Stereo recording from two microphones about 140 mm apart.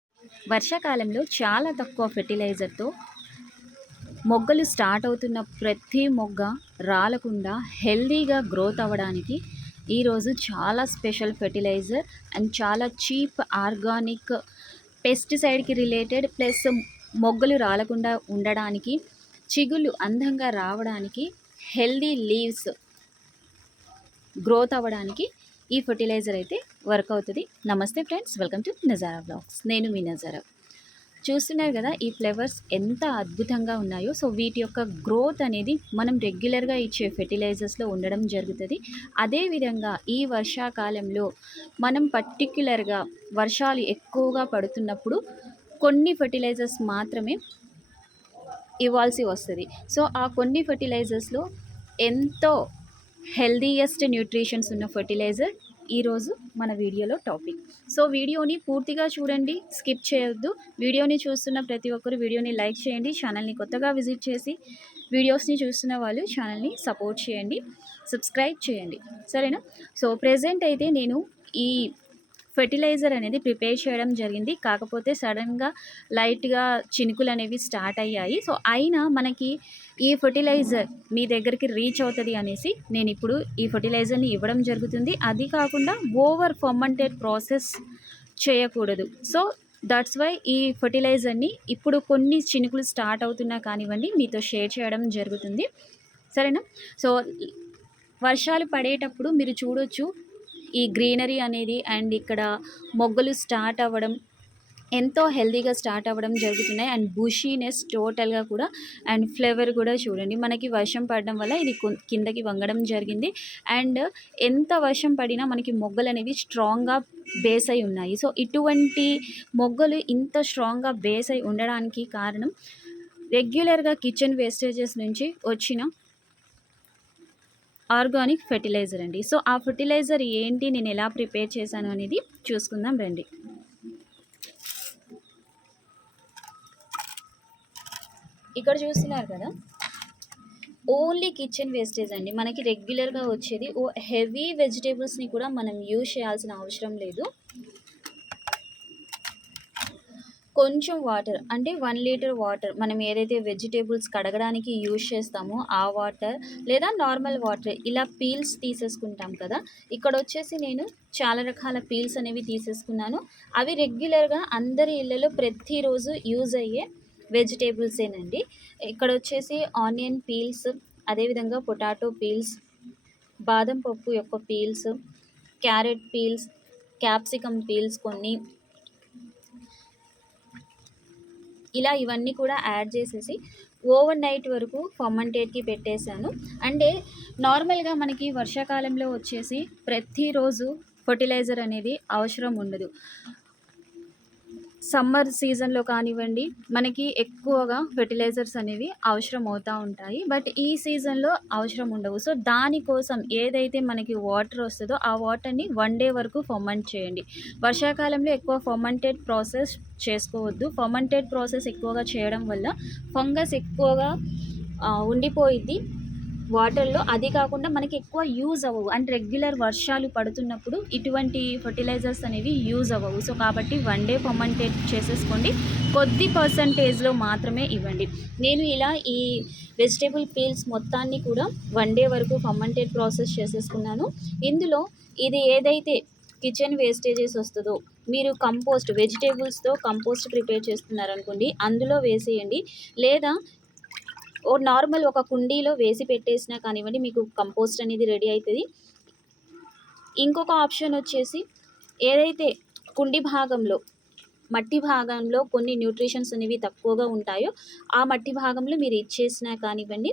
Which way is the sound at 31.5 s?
5° left (ahead or behind).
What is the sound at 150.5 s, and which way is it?
A woman's voice, centre (ahead or behind).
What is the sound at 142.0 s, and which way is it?
A woman's voice, centre (ahead or behind).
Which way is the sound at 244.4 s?
Centre (ahead or behind).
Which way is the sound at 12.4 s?
Centre (ahead or behind).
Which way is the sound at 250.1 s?
Centre (ahead or behind).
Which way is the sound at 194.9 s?
20° left (ahead or behind).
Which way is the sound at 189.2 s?
15° left (ahead or behind).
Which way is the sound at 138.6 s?
5° left (ahead or behind).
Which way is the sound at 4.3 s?
15° left (ahead or behind).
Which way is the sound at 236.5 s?
5° left (ahead or behind).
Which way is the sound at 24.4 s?
Centre (ahead or behind).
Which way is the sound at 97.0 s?
Centre (ahead or behind).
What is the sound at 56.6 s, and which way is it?
Speech, 25° left (ahead or behind).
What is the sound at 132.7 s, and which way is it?
A woman's voice, 20° left (ahead or behind).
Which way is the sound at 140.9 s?
Centre (ahead or behind).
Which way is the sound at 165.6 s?
Centre (ahead or behind).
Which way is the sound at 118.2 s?
Centre (ahead or behind).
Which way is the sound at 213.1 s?
5° left (ahead or behind).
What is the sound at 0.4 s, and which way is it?
A woman's voice, 15° left (ahead or behind).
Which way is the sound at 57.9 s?
10° left (ahead or behind).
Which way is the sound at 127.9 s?
Centre (ahead or behind).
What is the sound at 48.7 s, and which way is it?
A woman's voice, centre (ahead or behind).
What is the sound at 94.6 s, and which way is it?
Speech, 10° left (ahead or behind).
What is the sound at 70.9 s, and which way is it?
A woman's voice, 10° left (ahead or behind).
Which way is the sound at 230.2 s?
Centre (ahead or behind).